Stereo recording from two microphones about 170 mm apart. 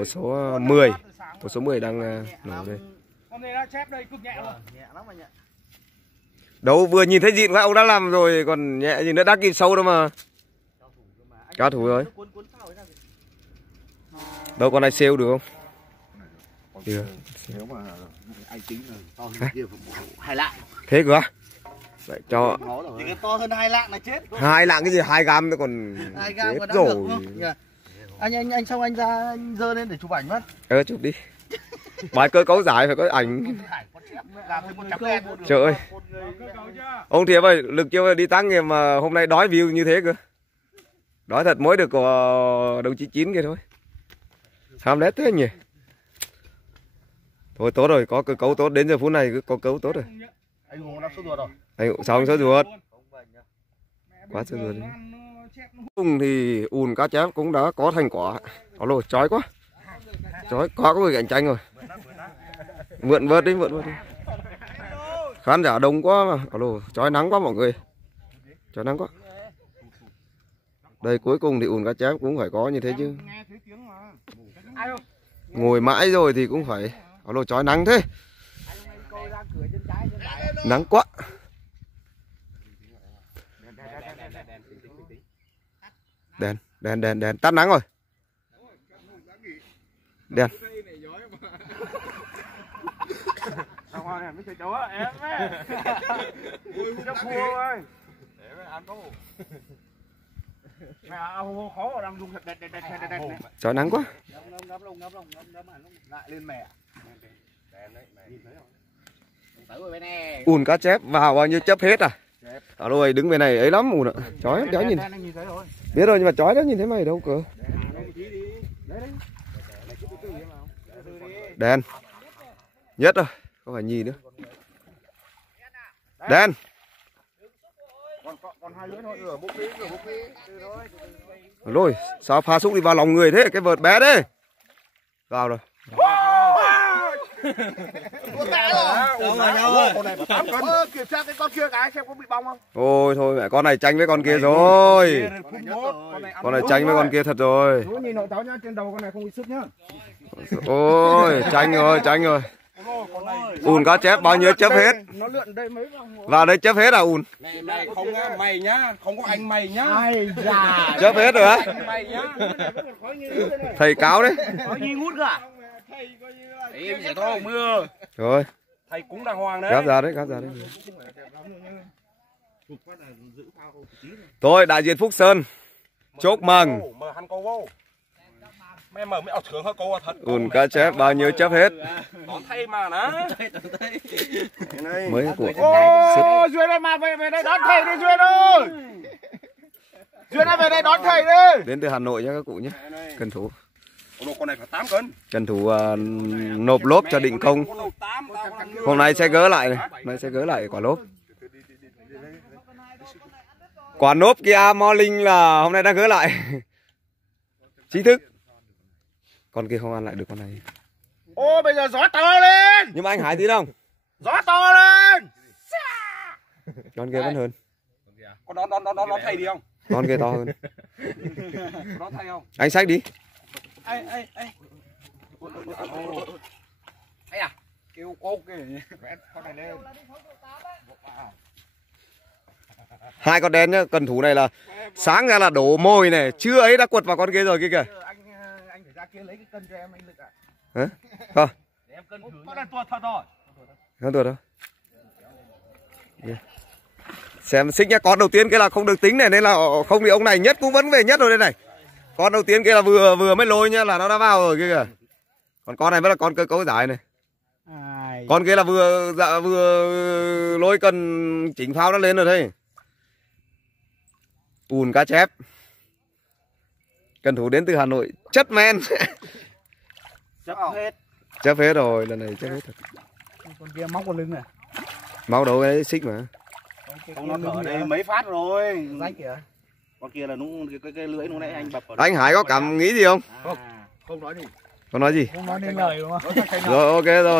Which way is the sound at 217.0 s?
5° right (ahead or behind).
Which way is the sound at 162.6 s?
45° right (ahead or behind).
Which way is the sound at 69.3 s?
25° right (ahead or behind).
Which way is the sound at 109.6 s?
30° left (ahead or behind).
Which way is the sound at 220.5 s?
65° right (ahead or behind).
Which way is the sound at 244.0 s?
10° left (ahead or behind).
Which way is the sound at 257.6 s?
40° right (ahead or behind).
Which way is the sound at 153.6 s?
10° left (ahead or behind).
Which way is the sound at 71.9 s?
Centre (ahead or behind).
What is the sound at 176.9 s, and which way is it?
Speech, 25° left (ahead or behind).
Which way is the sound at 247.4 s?
10° left (ahead or behind).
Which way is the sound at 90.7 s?
65° left (ahead or behind).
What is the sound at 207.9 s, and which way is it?
Speech, 5° left (ahead or behind).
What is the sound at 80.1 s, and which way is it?
Speech, 55° left (ahead or behind).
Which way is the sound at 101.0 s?
5° left (ahead or behind).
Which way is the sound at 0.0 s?
10° left (ahead or behind).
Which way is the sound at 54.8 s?
50° left (ahead or behind).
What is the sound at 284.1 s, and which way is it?
Speech, 5° right (ahead or behind).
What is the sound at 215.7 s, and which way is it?
Baby cry, centre (ahead or behind).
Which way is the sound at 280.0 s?
5° right (ahead or behind).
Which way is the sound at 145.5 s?
25° right (ahead or behind).